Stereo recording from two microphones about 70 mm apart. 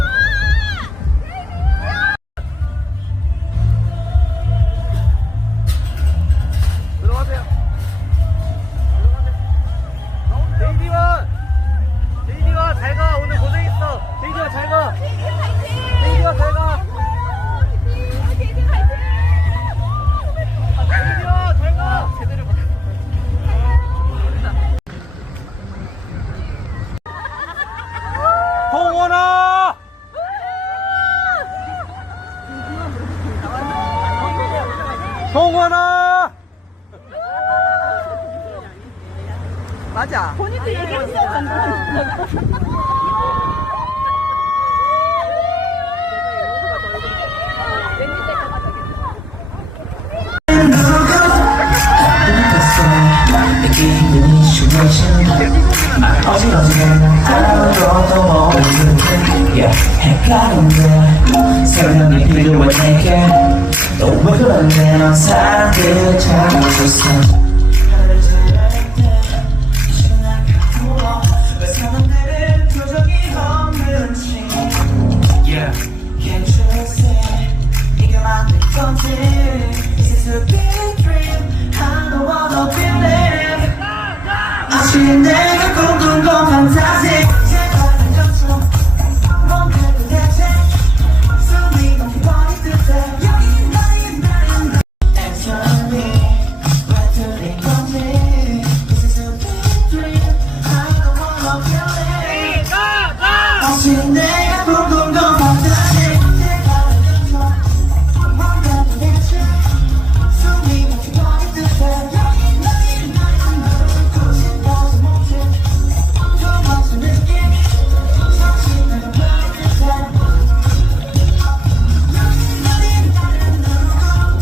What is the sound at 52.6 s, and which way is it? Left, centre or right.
Music, right.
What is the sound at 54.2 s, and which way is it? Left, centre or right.
Music, centre.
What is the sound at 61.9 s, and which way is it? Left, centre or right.
Music, centre.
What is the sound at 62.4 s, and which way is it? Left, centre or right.
Speech, centre.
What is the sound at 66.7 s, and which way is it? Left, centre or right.
Music, right.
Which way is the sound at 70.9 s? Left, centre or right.
Right.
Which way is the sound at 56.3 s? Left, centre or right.
Right.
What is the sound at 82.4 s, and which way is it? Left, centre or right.
Music, right.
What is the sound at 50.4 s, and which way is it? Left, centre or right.
Music, centre.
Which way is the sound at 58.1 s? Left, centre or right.
Right.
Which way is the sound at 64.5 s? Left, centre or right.
Centre.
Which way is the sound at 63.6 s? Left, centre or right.
Right.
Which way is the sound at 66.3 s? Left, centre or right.
Centre.